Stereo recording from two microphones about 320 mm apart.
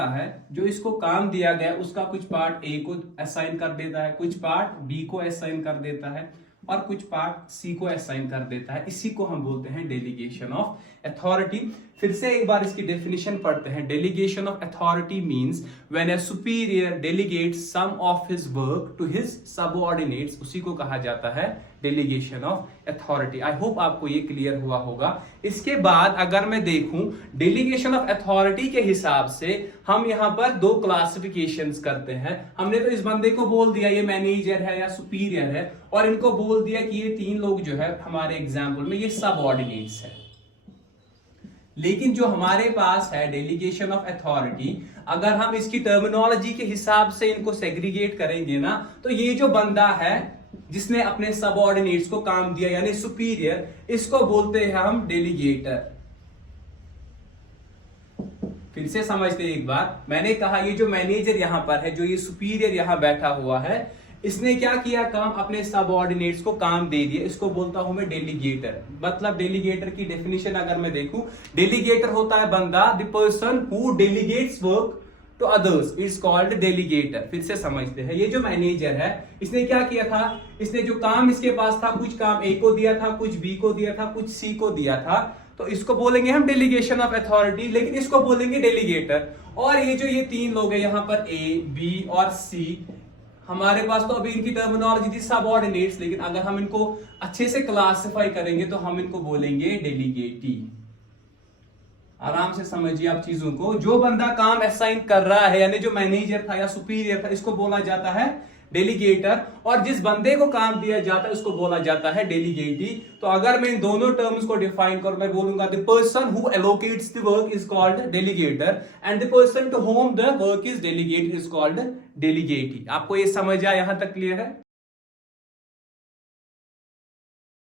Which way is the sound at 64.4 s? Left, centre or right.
Centre.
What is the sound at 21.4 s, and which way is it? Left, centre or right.
Speech, centre.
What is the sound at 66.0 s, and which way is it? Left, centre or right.
Speech, centre.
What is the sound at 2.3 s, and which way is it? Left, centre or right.
A man's voice, centre.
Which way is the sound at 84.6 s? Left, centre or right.
Centre.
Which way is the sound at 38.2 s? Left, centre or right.
Centre.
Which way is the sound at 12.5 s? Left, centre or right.
Centre.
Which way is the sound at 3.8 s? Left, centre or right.
Centre.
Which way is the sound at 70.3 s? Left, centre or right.
Centre.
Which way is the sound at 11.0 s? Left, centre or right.
Centre.